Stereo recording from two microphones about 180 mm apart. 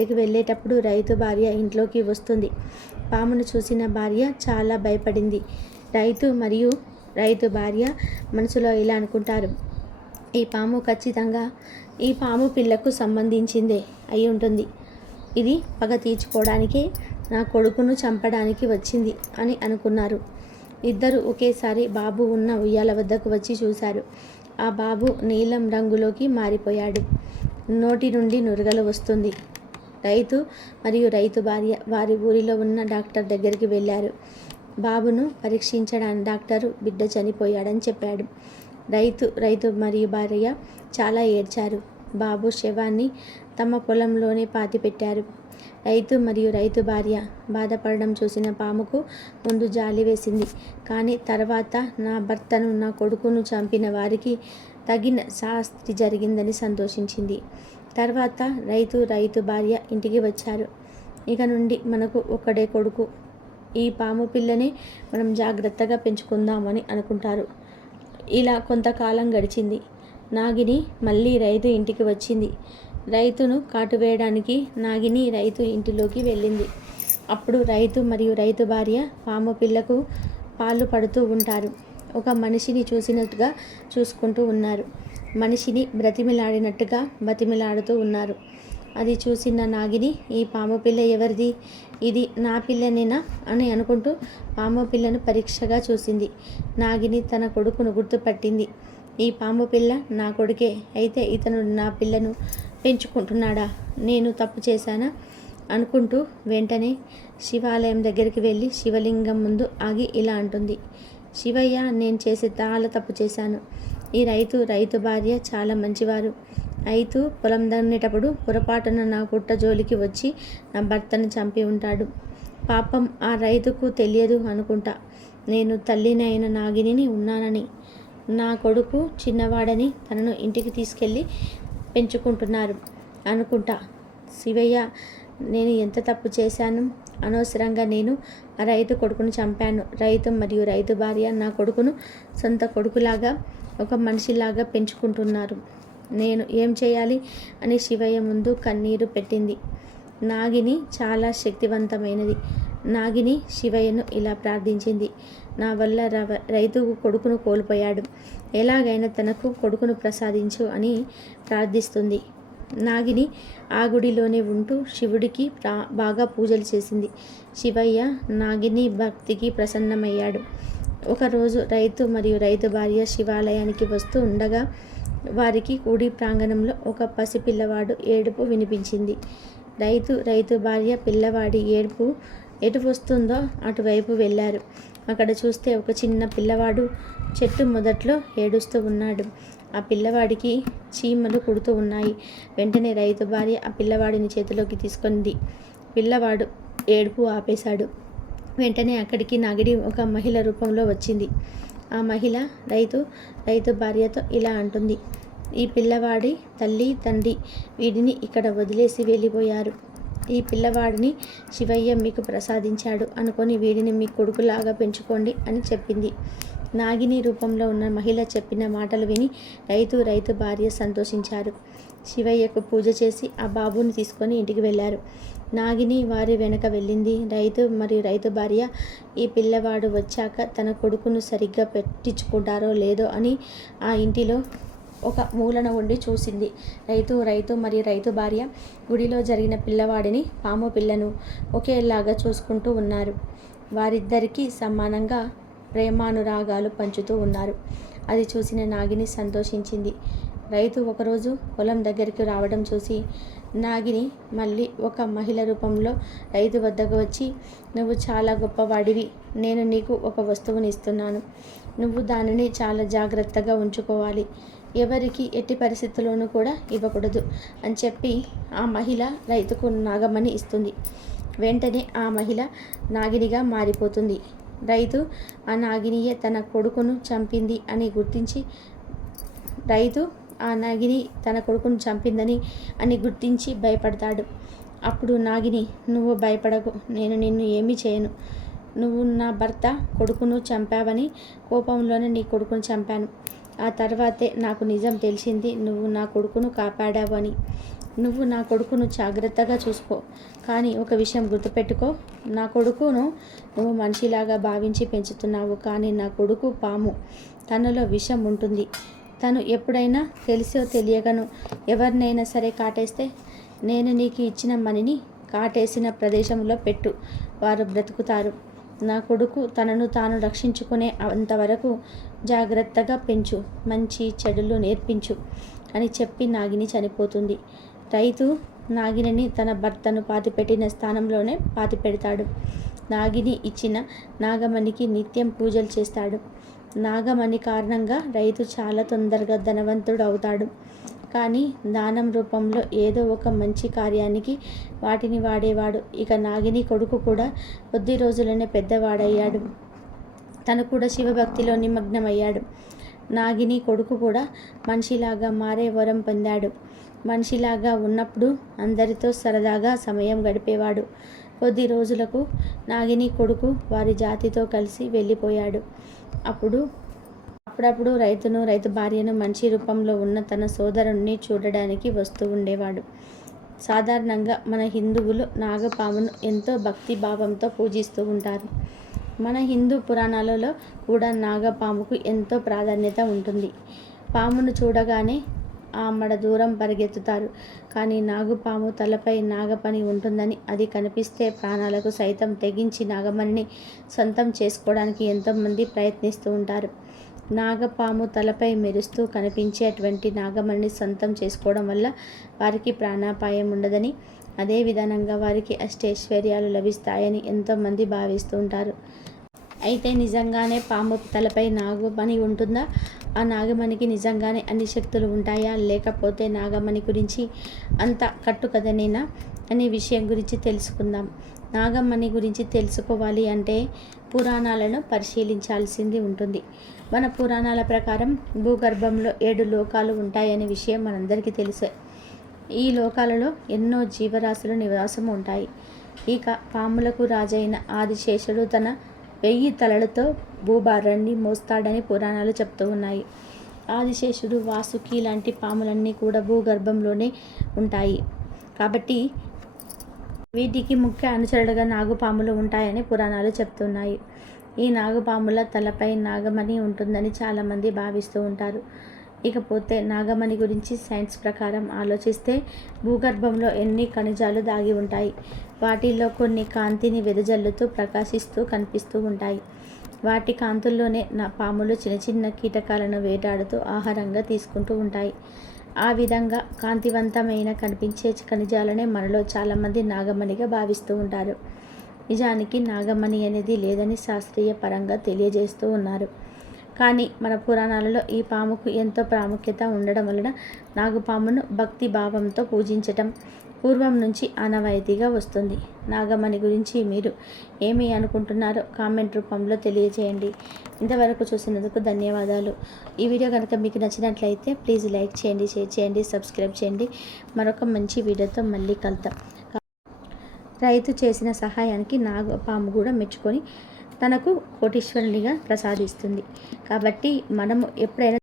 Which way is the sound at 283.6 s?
25° left (ahead or behind).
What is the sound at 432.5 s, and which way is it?
A woman's voice, 20° left (ahead or behind).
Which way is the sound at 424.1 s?
30° left (ahead or behind).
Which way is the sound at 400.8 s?
15° left (ahead or behind).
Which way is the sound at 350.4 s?
20° left (ahead or behind).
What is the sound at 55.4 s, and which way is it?
A woman's voice, 20° left (ahead or behind).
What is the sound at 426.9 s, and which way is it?
A woman's voice, 25° left (ahead or behind).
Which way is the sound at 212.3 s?
20° left (ahead or behind).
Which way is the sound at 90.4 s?
20° left (ahead or behind).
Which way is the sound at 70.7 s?
25° left (ahead or behind).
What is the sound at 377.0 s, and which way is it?
A woman's voice, 25° left (ahead or behind).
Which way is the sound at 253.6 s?
65° left (ahead or behind).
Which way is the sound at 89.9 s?
70° left (ahead or behind).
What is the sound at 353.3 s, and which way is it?
A woman's voice, 20° left (ahead or behind).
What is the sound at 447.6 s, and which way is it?
A woman's voice, 20° left (ahead or behind).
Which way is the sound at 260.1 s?
20° left (ahead or behind).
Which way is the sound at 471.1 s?
15° left (ahead or behind).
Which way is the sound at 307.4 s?
25° left (ahead or behind).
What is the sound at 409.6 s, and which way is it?
A woman's voice, 30° left (ahead or behind).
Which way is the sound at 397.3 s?
20° left (ahead or behind).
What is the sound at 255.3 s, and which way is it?
A woman's voice, 20° left (ahead or behind).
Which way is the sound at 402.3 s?
20° left (ahead or behind).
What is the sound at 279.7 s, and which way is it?
A woman's voice, 70° left (ahead or behind).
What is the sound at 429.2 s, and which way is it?
A woman's voice, 20° left (ahead or behind).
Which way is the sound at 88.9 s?
20° left (ahead or behind).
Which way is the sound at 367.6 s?
25° left (ahead or behind).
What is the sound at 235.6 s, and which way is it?
A woman's voice, 20° left (ahead or behind).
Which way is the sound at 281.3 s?
25° left (ahead or behind).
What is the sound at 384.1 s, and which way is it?
A woman's voice, 20° left (ahead or behind).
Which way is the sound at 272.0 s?
70° left (ahead or behind).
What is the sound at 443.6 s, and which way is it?
A woman's voice, 25° left (ahead or behind).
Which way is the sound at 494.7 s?
15° left (ahead or behind).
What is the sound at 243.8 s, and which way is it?
A woman's voice, 15° left (ahead or behind).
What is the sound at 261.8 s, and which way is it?
A woman's voice, 20° left (ahead or behind).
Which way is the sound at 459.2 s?
15° left (ahead or behind).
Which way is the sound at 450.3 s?
20° left (ahead or behind).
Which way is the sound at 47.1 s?
20° left (ahead or behind).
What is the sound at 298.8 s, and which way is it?
A woman's voice, 25° left (ahead or behind).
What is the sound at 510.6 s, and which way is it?
A woman's voice, 15° left (ahead or behind).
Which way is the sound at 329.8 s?
20° left (ahead or behind).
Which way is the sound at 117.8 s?
15° left (ahead or behind).